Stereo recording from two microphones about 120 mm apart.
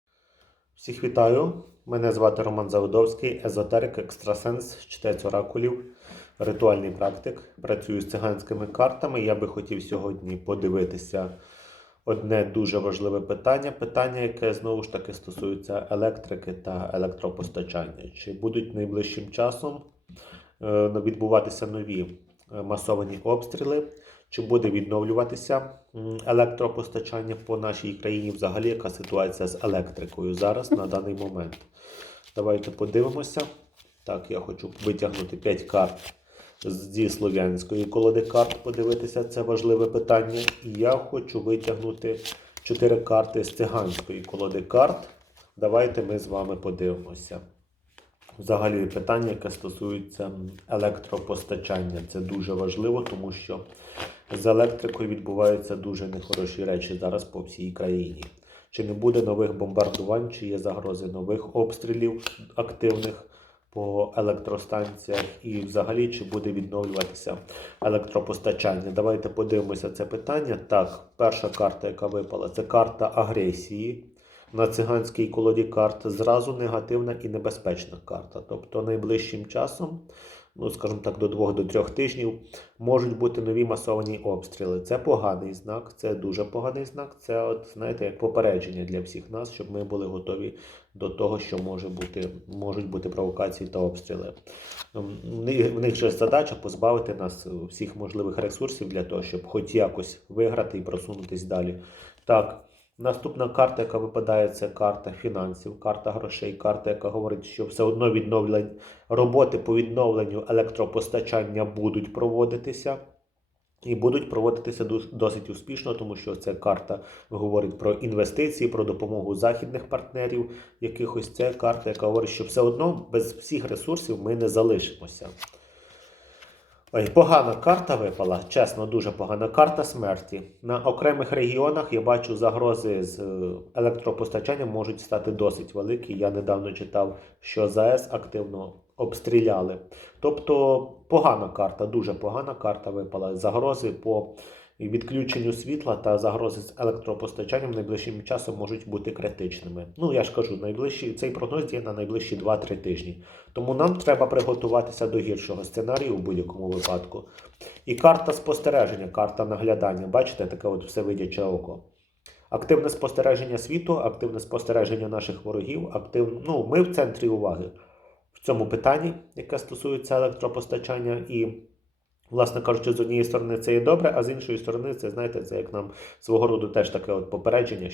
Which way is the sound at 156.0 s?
20° right (ahead or behind).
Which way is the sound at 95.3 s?
25° right (ahead or behind).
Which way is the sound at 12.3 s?
20° right (ahead or behind).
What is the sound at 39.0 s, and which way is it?
Speech, 20° right (ahead or behind).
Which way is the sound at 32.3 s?
25° right (ahead or behind).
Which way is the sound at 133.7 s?
20° right (ahead or behind).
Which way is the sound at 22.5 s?
20° right (ahead or behind).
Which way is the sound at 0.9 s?
20° right (ahead or behind).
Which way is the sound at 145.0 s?
15° right (ahead or behind).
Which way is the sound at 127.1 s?
25° right (ahead or behind).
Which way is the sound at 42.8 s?
20° right (ahead or behind).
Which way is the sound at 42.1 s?
Centre (ahead or behind).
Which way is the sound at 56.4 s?
25° right (ahead or behind).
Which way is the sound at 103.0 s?
20° right (ahead or behind).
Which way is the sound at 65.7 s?
20° right (ahead or behind).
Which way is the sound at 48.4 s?
20° right (ahead or behind).